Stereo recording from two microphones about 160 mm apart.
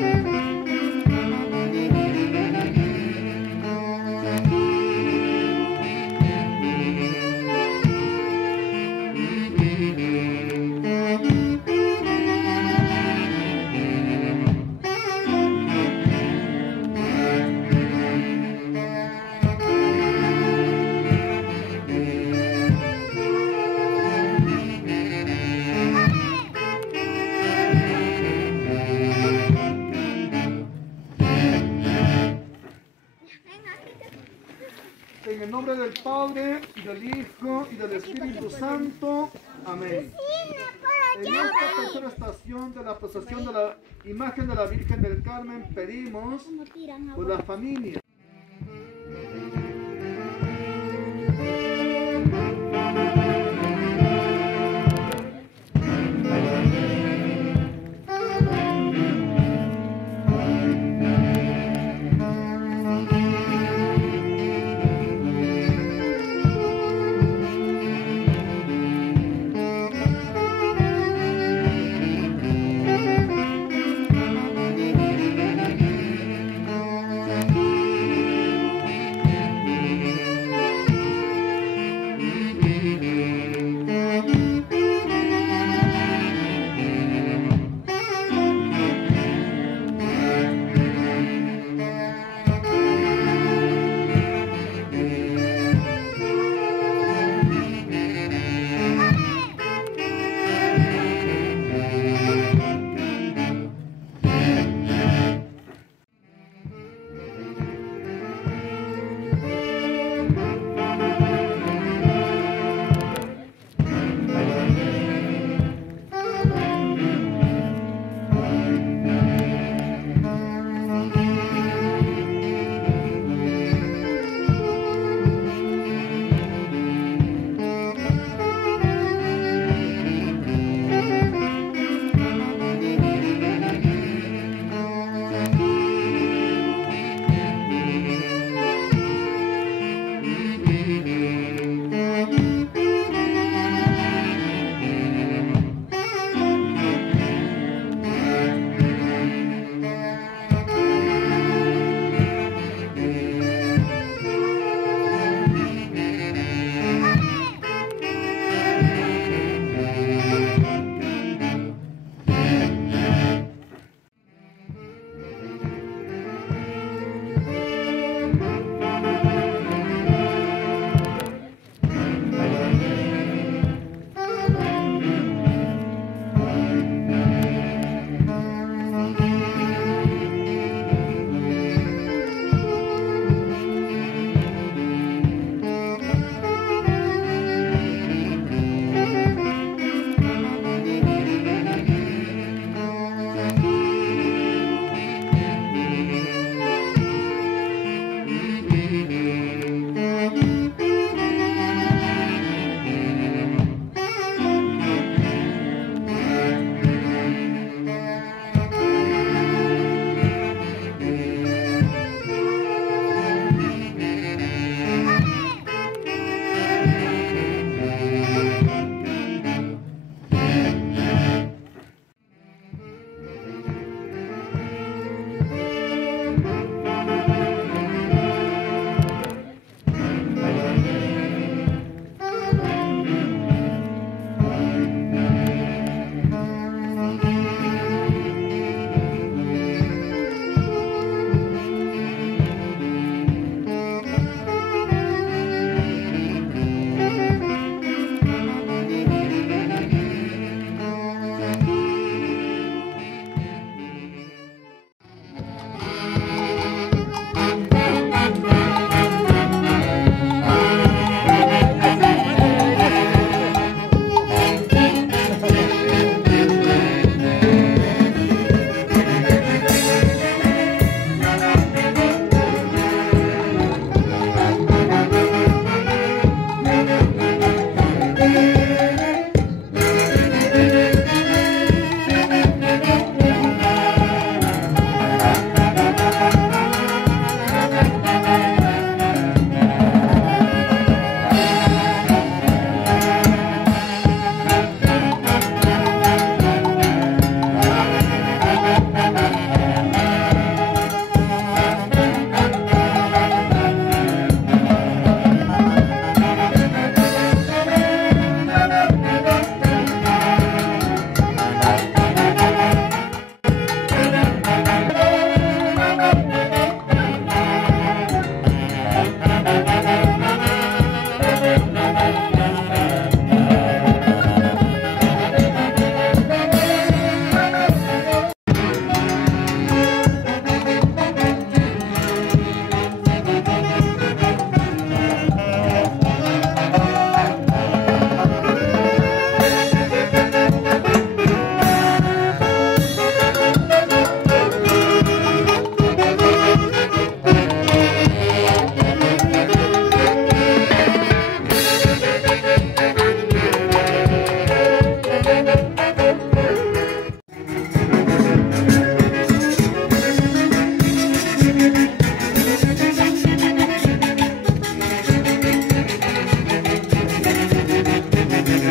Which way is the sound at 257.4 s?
5° right (ahead or behind).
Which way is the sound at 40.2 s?
45° left (ahead or behind).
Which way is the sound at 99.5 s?
60° left (ahead or behind).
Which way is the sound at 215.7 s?
60° left (ahead or behind).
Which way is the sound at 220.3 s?
60° left (ahead or behind).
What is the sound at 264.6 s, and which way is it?
Music, 45° left (ahead or behind).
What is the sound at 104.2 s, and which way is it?
Music, 60° left (ahead or behind).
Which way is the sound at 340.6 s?
45° right (ahead or behind).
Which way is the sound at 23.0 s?
65° left (ahead or behind).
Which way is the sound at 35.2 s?
55° right (ahead or behind).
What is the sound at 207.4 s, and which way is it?
Music, 80° left.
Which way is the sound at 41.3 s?
90° right.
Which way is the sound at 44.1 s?
50° right (ahead or behind).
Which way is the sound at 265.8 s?
60° left (ahead or behind).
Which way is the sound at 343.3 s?
30° right (ahead or behind).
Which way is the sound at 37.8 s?
50° right (ahead or behind).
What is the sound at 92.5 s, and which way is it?
Music, 90° left.